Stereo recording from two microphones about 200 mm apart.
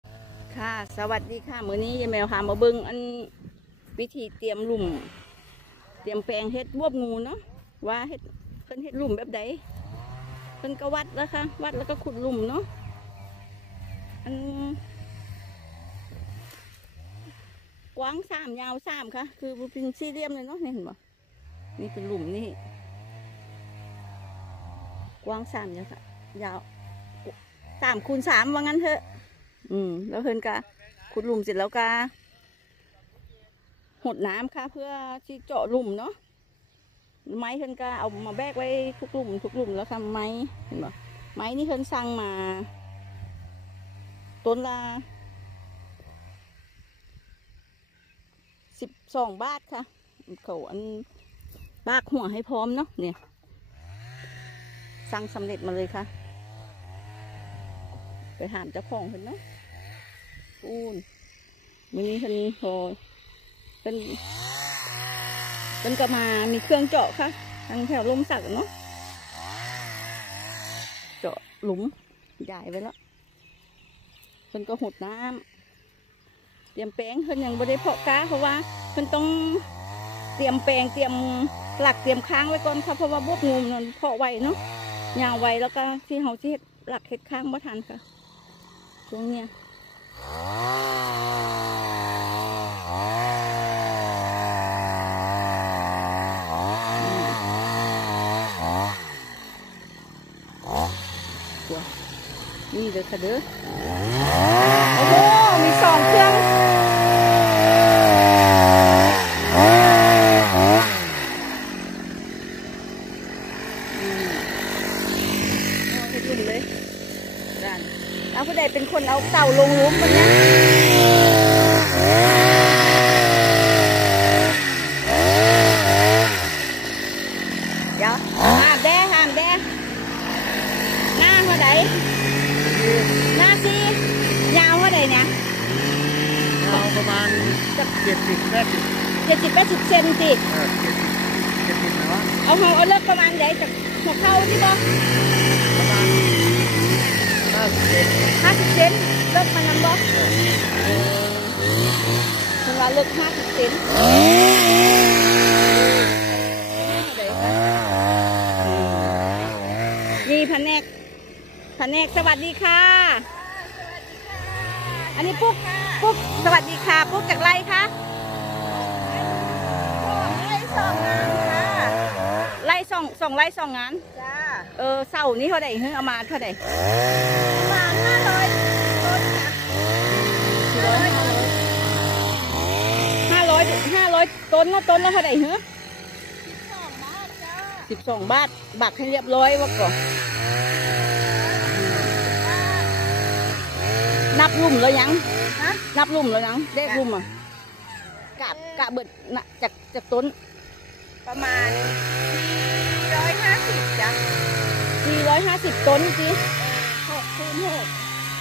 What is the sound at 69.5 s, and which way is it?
Chainsaw, centre (ahead or behind).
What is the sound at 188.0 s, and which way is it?
Speech, 20° left (ahead or behind).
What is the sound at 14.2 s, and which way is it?
Speech, 40° left (ahead or behind).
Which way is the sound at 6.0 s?
25° left (ahead or behind).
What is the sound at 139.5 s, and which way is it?
Speech, 25° left (ahead or behind).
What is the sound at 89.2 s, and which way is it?
Speech, 25° left (ahead or behind).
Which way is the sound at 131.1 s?
25° left (ahead or behind).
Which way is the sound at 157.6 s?
15° right (ahead or behind).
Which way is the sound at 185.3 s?
30° left (ahead or behind).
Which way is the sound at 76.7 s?
25° left (ahead or behind).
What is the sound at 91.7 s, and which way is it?
Chainsaw, 25° left (ahead or behind).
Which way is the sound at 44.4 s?
20° left (ahead or behind).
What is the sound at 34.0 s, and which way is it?
Speech, 25° left (ahead or behind).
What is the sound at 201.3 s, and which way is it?
Chainsaw, 50° right (ahead or behind).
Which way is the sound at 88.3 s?
20° left (ahead or behind).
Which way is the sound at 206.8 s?
25° left (ahead or behind).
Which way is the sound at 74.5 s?
30° left (ahead or behind).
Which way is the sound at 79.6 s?
15° left (ahead or behind).